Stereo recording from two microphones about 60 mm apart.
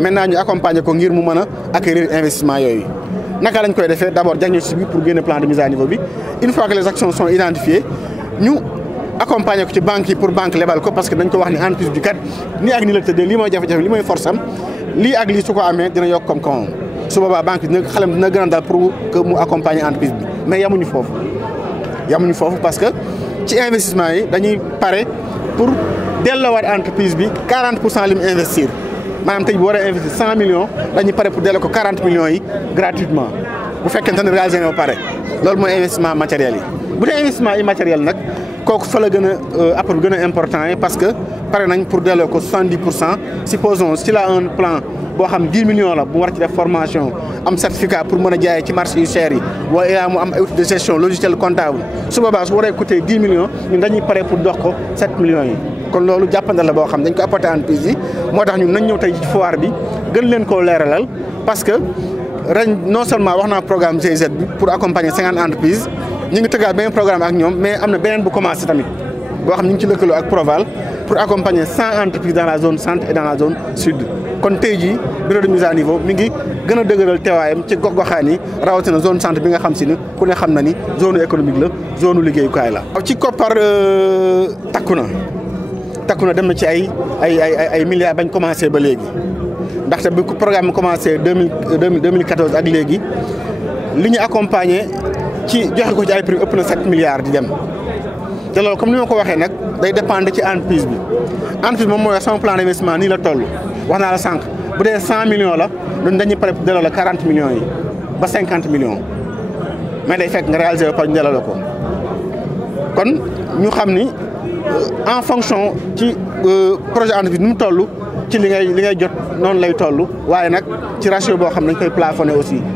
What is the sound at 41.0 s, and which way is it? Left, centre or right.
Speech, centre.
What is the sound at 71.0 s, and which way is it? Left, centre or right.
A man's voice, centre.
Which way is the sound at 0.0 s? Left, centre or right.
Centre.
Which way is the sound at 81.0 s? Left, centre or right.
Centre.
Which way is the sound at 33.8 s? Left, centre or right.
Centre.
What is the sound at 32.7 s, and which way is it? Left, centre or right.
A man's voice, centre.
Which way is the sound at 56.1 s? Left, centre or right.
Centre.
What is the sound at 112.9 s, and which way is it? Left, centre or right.
A man's voice, centre.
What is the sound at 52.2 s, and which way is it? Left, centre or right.
Speech, centre.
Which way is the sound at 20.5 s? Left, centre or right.
Centre.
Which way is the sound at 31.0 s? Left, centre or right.
Centre.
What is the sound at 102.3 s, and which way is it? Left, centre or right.
A man's voice, centre.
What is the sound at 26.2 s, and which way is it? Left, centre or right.
A man's voice, centre.